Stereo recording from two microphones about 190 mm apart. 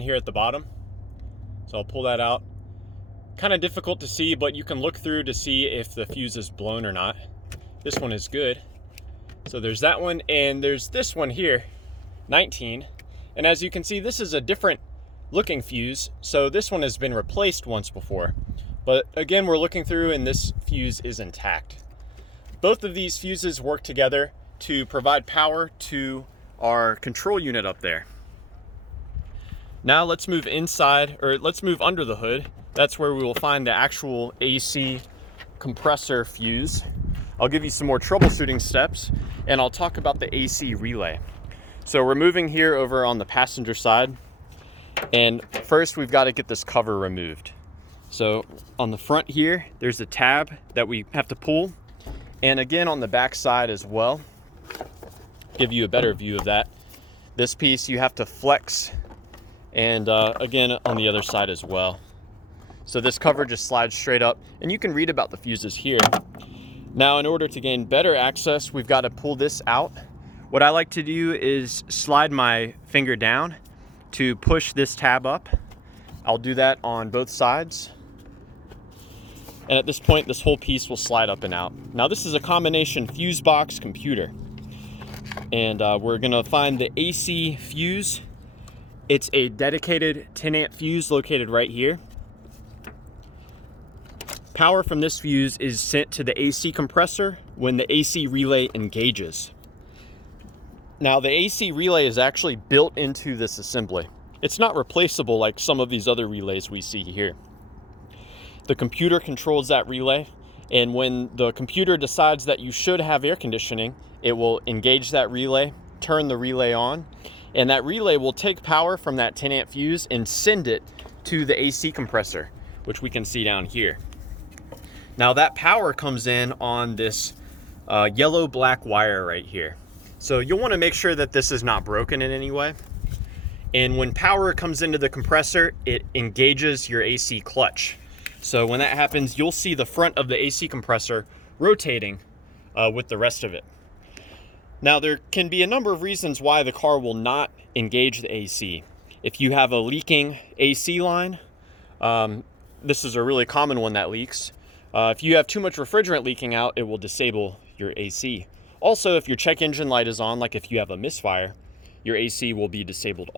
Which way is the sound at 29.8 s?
30° left (ahead or behind).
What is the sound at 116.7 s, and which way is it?
Speech, 25° left (ahead or behind).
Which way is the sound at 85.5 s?
35° left (ahead or behind).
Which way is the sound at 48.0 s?
30° left (ahead or behind).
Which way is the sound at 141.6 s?
50° left (ahead or behind).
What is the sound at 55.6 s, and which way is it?
Speech, 25° left (ahead or behind).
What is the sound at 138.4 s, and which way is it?
Speech, 35° left (ahead or behind).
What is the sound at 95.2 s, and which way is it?
Speech, 10° left (ahead or behind).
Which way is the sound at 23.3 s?
25° left (ahead or behind).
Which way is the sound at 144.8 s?
45° left (ahead or behind).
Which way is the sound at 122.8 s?
35° left (ahead or behind).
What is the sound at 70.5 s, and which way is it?
Speech, 10° left (ahead or behind).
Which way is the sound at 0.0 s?
35° left (ahead or behind).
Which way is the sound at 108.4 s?
30° left (ahead or behind).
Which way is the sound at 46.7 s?
15° left (ahead or behind).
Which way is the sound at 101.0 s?
45° left (ahead or behind).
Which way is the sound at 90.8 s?
35° left (ahead or behind).